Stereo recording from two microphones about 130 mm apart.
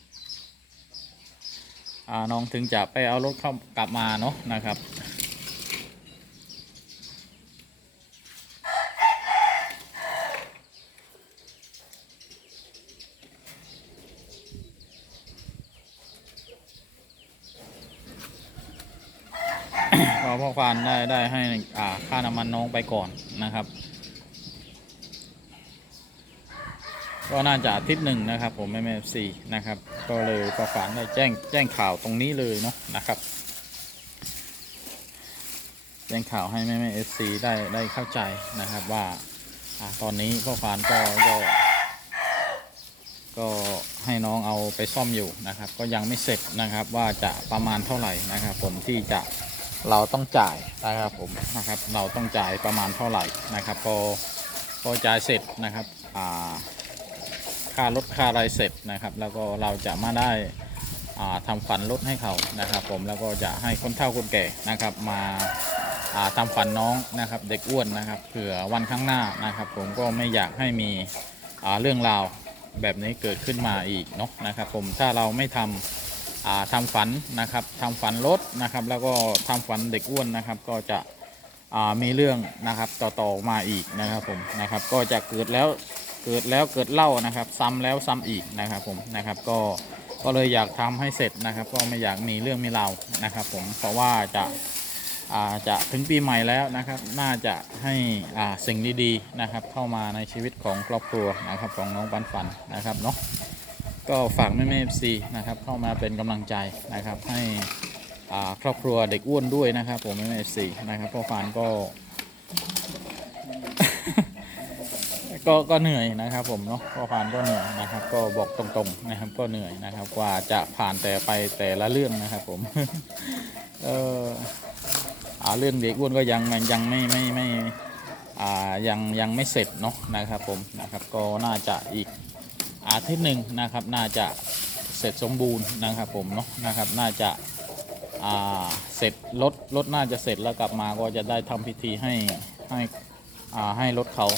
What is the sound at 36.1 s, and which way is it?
Speech, 20° right (ahead or behind).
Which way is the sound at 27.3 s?
20° right (ahead or behind).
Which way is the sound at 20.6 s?
20° right (ahead or behind).